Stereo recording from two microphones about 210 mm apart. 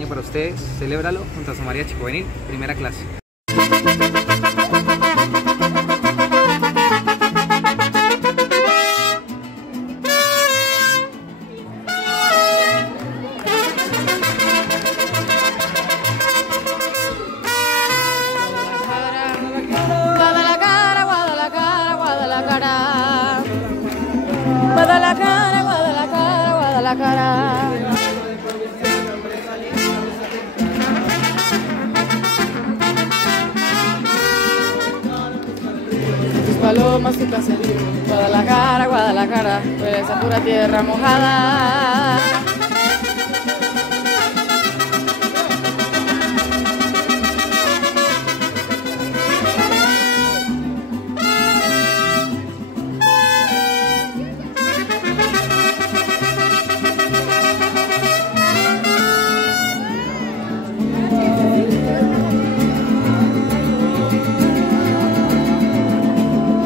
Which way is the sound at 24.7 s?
Centre (ahead or behind).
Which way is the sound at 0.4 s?
5° right (ahead or behind).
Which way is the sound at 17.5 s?
5° left (ahead or behind).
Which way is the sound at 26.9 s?
5° right (ahead or behind).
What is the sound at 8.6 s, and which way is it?
Music, 30° left (ahead or behind).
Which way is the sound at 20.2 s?
25° left (ahead or behind).